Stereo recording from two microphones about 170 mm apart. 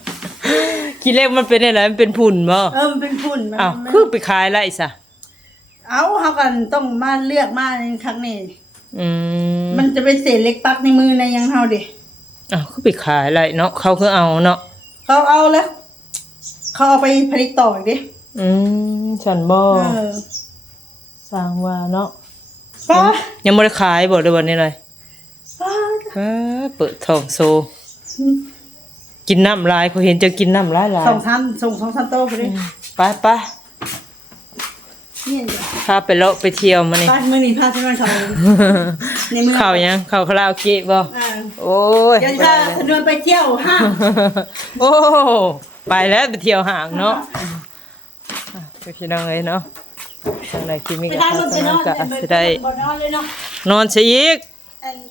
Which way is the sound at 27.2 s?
Centre (ahead or behind).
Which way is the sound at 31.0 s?
15° right (ahead or behind).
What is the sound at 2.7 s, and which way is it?
A woman's voice, 15° right (ahead or behind).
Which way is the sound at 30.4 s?
15° left (ahead or behind).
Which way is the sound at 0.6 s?
10° left (ahead or behind).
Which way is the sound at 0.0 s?
Centre (ahead or behind).